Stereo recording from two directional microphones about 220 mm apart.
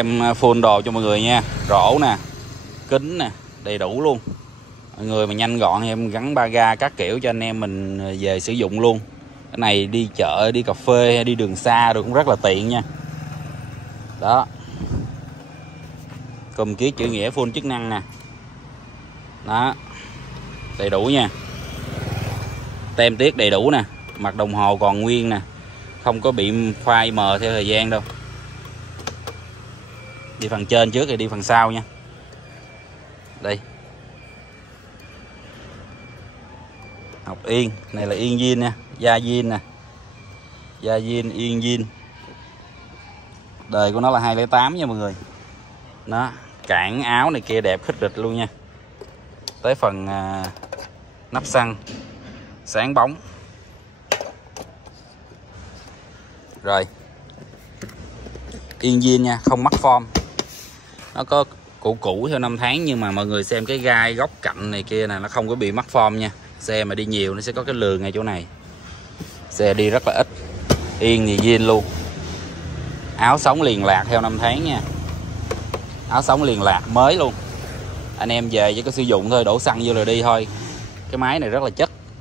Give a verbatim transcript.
Em full đồ cho mọi người nha. Rổ nè, kính nè, đầy đủ luôn. Mọi người mà nhanh gọn em gắn ba ga các kiểu cho anh em mình về sử dụng luôn. Cái này đi chợ, đi cà phê hay đi đường xa rồi cũng rất là tiện nha. Đó. Cùm kiết chữ nghĩa full chức năng nè. Đó. Đầy đủ nha. Tem tiết đầy đủ nè. Mặt đồng hồ còn nguyên nè. Không có bị phai mờ theo thời gian đâu. Đi phần trên trước thì đi phần sau nha. Đây. Học yên, này là yên zin nha, da zin nè. Da zin, yên zin. Đời của nó là hai không tám nha mọi người. Nó cản áo này kia đẹp khích rịch luôn nha. Tới phần à, nắp xăng sáng bóng. Rồi. Yên zin nha, không mắc form. Nó có cũ cũ theo năm tháng nhưng mà mọi người xem cái gai góc cạnh này kia nè, nó không có bị mắc form nha. Xe mà đi nhiều nó sẽ có cái lường ngay chỗ này. Xe đi rất là ít. Yên thì zin luôn. Áo sống liền lạc theo năm tháng nha. Áo sống liền lạc mới luôn. Anh em về chỉ có sử dụng thôi, đổ xăng vô rồi đi thôi. Cái máy này rất là chất.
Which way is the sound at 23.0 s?
Centre (ahead or behind).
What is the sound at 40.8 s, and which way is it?
Speech, centre (ahead or behind).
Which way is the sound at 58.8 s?
25° left (ahead or behind).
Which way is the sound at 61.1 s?
Centre (ahead or behind).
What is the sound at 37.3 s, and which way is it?
Speech, centre (ahead or behind).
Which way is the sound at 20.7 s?
Centre (ahead or behind).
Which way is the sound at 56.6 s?
15° left (ahead or behind).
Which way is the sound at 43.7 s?
10° right (ahead or behind).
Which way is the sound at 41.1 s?
Centre (ahead or behind).